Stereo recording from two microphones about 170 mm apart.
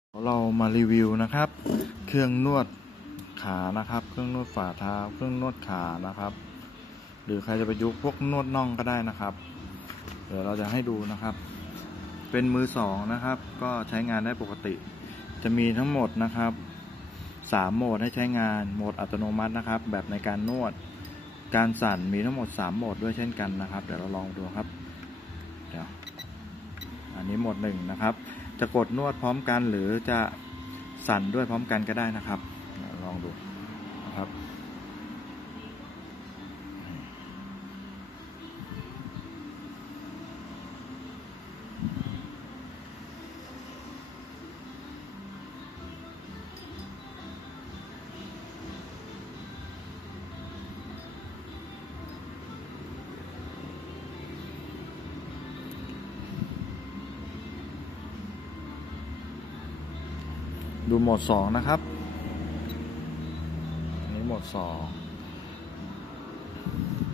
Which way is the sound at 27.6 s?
15° left (ahead or behind).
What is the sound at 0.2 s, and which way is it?
Speech, 20° left (ahead or behind).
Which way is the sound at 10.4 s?
20° left (ahead or behind).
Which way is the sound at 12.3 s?
5° left (ahead or behind).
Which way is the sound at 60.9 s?
25° left (ahead or behind).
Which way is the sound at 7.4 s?
20° left (ahead or behind).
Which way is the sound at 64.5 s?
25° left (ahead or behind).